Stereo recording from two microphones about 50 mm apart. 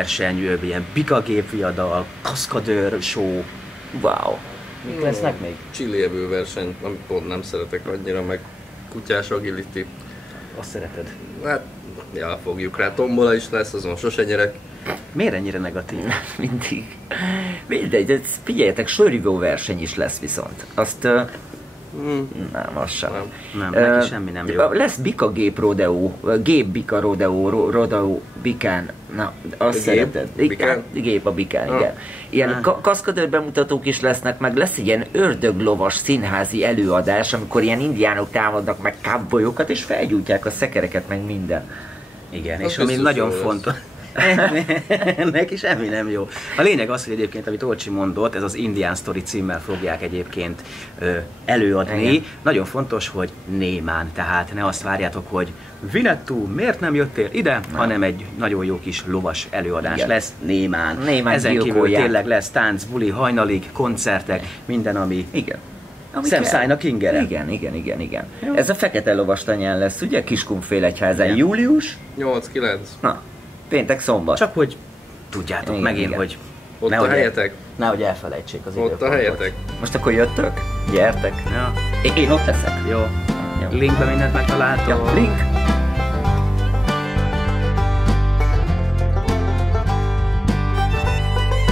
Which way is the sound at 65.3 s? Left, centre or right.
Right.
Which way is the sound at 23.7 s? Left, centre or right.
Right.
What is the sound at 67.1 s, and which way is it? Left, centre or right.
Speech, right.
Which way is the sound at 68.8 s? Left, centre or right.
Right.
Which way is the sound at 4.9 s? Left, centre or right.
Centre.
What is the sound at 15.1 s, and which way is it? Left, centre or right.
Speech, centre.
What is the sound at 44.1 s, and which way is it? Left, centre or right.
Speech, right.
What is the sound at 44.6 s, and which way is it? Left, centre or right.
Speech, centre.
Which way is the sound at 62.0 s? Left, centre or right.
Centre.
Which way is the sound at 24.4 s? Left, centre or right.
Right.